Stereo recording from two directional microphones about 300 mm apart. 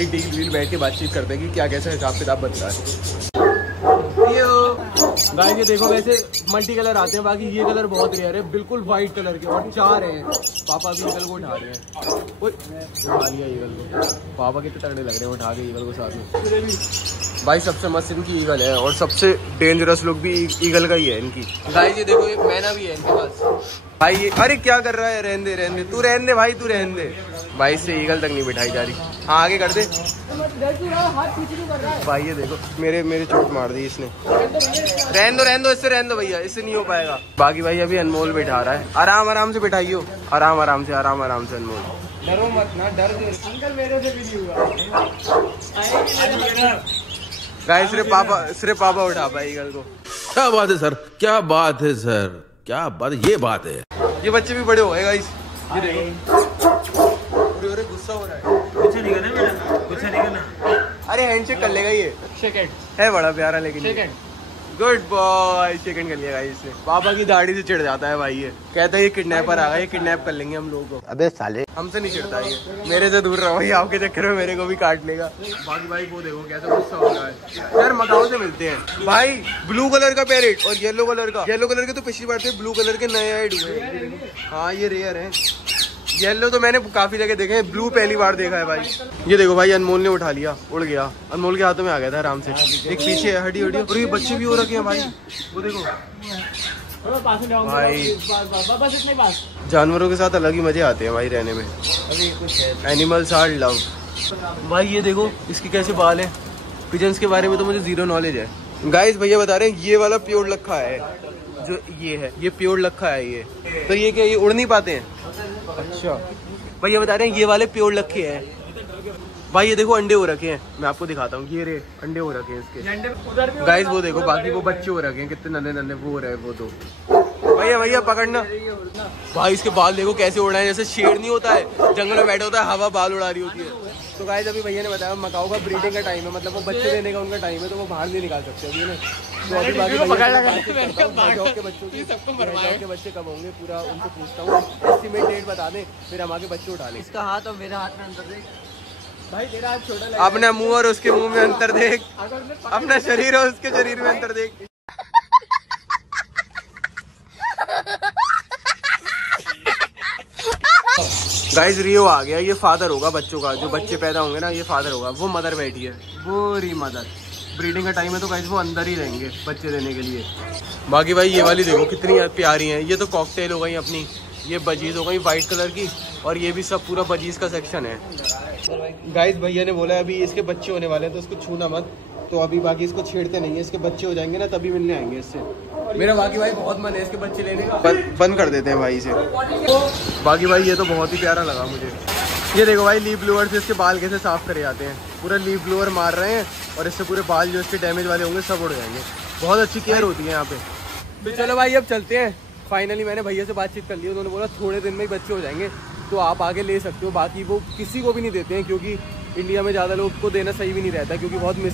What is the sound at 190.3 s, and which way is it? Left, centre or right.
A man's voice, centre.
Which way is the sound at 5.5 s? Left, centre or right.
Centre.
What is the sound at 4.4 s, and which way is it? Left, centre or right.
Dog, centre.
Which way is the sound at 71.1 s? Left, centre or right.
Centre.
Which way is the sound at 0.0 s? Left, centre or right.
Centre.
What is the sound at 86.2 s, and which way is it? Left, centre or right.
Speech, centre.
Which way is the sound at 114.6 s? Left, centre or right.
Centre.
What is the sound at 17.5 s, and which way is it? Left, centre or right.
Speech, centre.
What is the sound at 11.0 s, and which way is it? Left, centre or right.
Speech, centre.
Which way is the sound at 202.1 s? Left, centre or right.
Centre.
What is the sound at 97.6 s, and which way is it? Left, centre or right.
Speech, centre.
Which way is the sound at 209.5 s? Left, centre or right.
Centre.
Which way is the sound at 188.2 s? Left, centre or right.
Centre.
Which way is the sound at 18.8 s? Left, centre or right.
Centre.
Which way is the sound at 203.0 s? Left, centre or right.
Centre.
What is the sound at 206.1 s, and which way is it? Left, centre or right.
Speech, centre.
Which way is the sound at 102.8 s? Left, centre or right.
Centre.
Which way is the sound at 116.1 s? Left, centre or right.
Centre.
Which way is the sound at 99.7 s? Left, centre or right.
Centre.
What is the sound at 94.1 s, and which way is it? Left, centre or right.
A man's voice, centre.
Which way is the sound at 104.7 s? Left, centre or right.
Centre.